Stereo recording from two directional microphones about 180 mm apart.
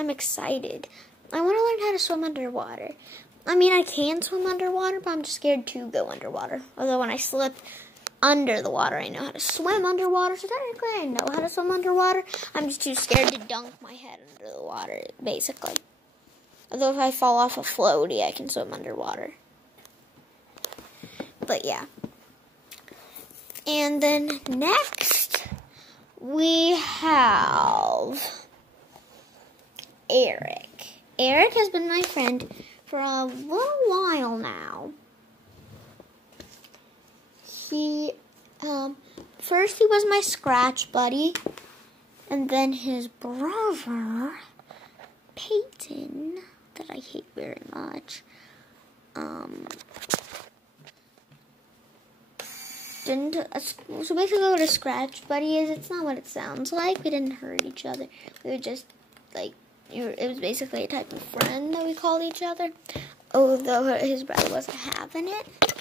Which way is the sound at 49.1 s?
Centre (ahead or behind).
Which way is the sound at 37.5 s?
10° right (ahead or behind).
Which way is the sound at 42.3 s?
5° right (ahead or behind).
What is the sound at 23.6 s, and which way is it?
A child's voice, centre (ahead or behind).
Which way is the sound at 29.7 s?
15° right (ahead or behind).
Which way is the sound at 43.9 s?
5° right (ahead or behind).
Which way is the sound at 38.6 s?
20° right (ahead or behind).